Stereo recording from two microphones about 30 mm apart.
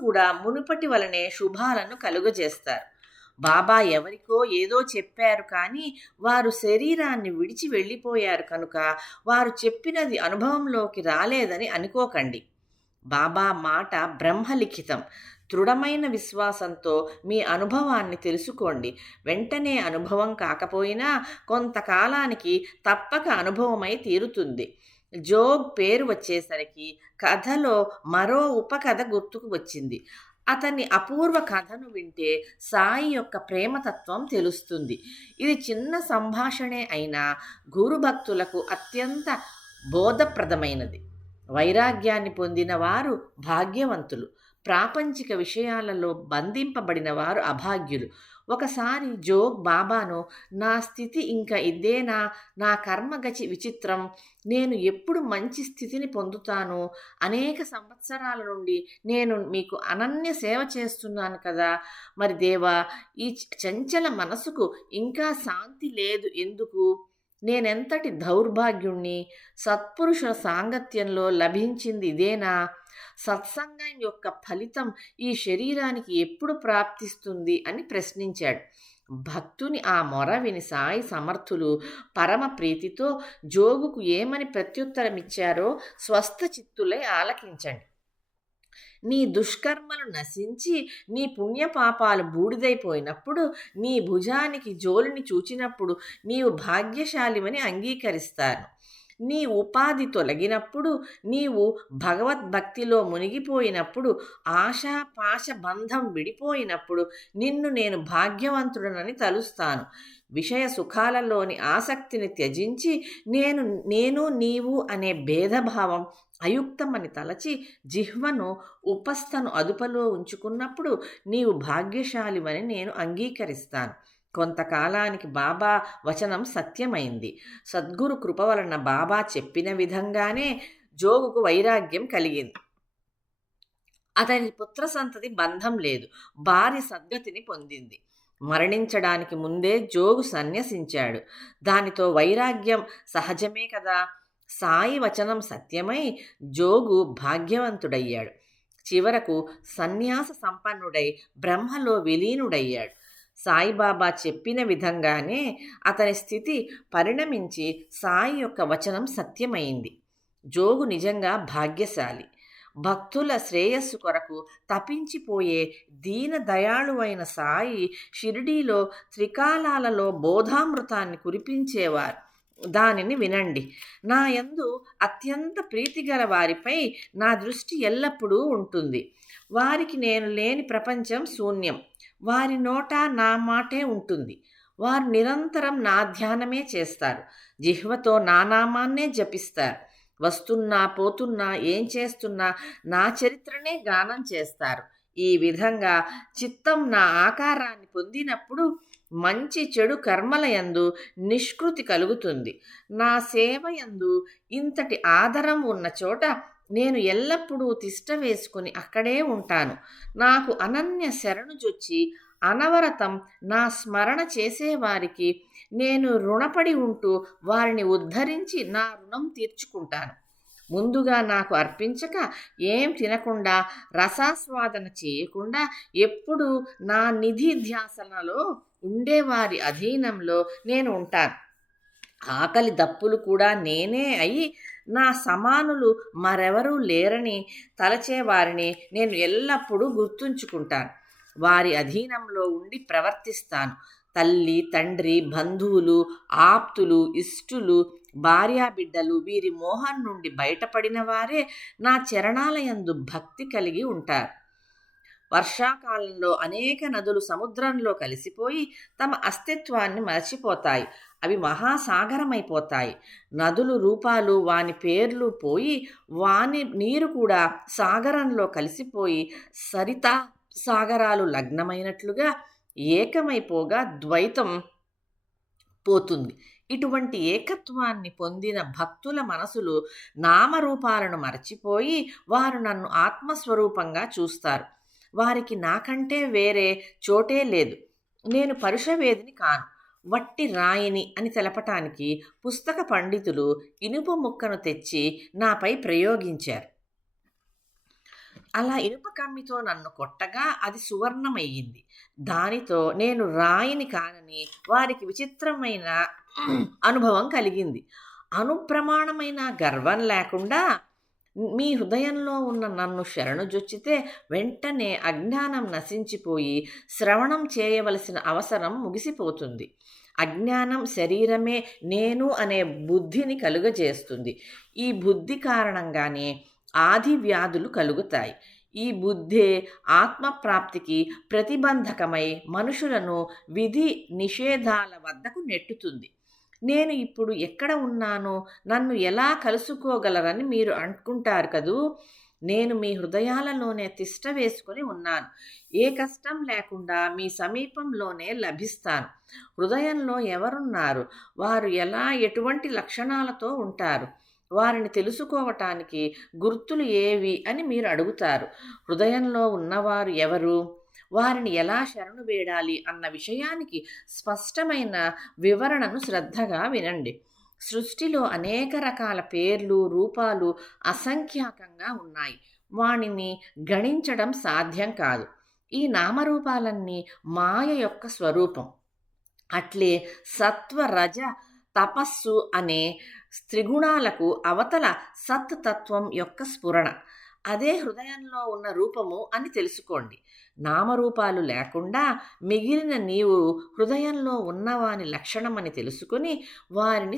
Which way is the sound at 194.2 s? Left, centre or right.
Centre.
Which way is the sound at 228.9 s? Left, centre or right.
Centre.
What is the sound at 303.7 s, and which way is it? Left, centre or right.
A woman's voice, left.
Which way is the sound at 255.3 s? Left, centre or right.
Left.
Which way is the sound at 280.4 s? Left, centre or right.
Left.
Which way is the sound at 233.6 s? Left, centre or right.
Centre.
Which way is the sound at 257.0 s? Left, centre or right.
Left.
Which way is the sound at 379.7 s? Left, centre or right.
Left.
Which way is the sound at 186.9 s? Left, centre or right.
Left.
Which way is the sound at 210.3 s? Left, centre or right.
Left.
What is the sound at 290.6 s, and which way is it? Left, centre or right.
Speech, centre.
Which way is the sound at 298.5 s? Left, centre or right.
Centre.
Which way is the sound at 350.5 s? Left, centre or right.
Left.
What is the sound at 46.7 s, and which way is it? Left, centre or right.
Speech, left.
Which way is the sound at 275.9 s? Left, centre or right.
Centre.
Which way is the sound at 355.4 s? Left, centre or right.
Left.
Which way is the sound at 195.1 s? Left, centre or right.
Left.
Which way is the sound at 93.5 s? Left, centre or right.
Left.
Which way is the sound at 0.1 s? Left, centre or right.
Centre.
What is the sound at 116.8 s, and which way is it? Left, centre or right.
Speech, left.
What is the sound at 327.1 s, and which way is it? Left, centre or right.
Speech, left.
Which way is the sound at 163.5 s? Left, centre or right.
Centre.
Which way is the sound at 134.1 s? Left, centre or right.
Centre.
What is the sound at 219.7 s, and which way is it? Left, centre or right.
Speech, left.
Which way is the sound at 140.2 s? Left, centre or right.
Centre.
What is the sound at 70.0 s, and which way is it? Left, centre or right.
Music, left.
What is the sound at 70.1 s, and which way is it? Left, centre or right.
A woman's voice, left.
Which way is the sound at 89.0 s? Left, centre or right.
Left.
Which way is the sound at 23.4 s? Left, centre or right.
Left.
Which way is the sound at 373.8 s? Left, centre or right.
Left.